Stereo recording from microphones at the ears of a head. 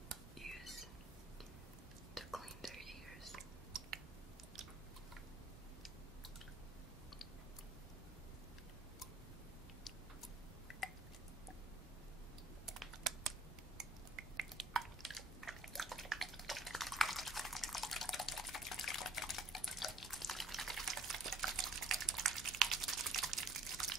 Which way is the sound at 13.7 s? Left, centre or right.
Right.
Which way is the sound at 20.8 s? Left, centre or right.
Right.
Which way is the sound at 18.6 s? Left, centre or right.
Left.